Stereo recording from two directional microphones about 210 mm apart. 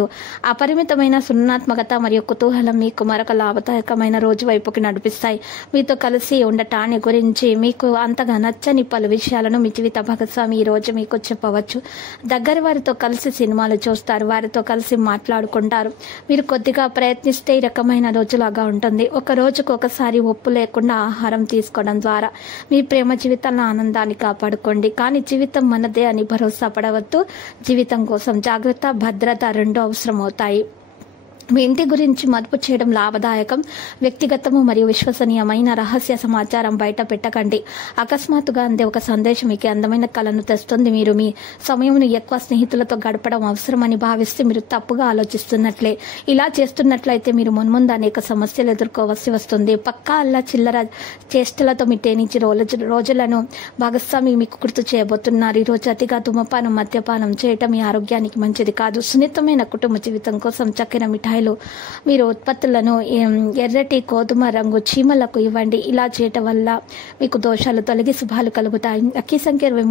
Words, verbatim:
అపరిమితమైన సృజనాత్మకత మరియు కుతూహలం మీకు మరొక లాభదాయకమైన రోజు వైపుకి నడిపిస్తాయి. మీతో కలిసి ఉండటాన్ని గురించి మీకు అంతగా నచ్చని పలు విషయాలను మీ జీవిత భాగస్వామి ఈ రోజు మీకు చెప్పవచ్చు. దగ్గర వారితో కలిసి సినిమాలు చూస్తారు, వారితో కలిసి మాట్లాడుకుంటారు. మీరు కొద్దిగా ప్రయత్నిస్తే ఈ రకమైన రోజులాగా ఉంటుంది. ఒక రోజుకు ఒకసారి ఉప్పు లేకుండా ఆహారం తీసుకోవడం ద్వారా మీ ప్రేమ జీవితంలో ఆనందాన్ని కాపాడుకోండి. కానీ జీవితం మనదే అని భరోసా పడవద్దు. జీవితం కోసం జాగ్రత్త, భద్రత రెండు అవసరం అవుతాయి. మీ ఇంటి గురించి మదుపు చేయడం లాభదాయకం. వ్యక్తిగతము మరియు విశ్వసనీయమైన రహస్య సమాచారం బయట పెట్టకండి. అకస్మాత్తుగా అందే ఒక సందేశం మీకు అందమైన కళను తెస్తుంది. మీరు మీ సమయమును ఎక్కువ స్నేహితులతో గడపడం అవసరమని భావిస్తే మీరు తప్పుగా ఆలోచిస్తున్నట్లే. ఇలా చేస్తున్నట్లయితే మీరు మున్ముందు అనేక సమస్యలు ఎదుర్కోవలసి వస్తుంది. పక్కా అల్లా చిల్లర చేష్టలతో మీ తేనించి రోజు రోజులను భాగస్వామి మీకు గుర్తు చేయబోతున్నారు. ఈ రోజు అతిగా ధూమపానం, మద్యపానం చేయటం మీ ఆరోగ్యానికి మంచిది కాదు. సున్నితమైన కుటుంబ జీవితం కోసం చక్కెర మిఠాయి మీరు ఉత్పత్తులను ఎర్రటి గోధుమ రంగు చీమలకు ఇవ్వండి. ఇలా చేయటం వల్ల మీకు దోషాలు తొలగి శుభాలు కలుగుతాయి. అక్కి సంఖ్య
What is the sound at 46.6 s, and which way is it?
A woman's voice, 40° left (ahead or behind).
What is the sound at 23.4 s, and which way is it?
A woman's voice, 40° left (ahead or behind).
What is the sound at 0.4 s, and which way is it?
A woman's voice, 40° left (ahead or behind).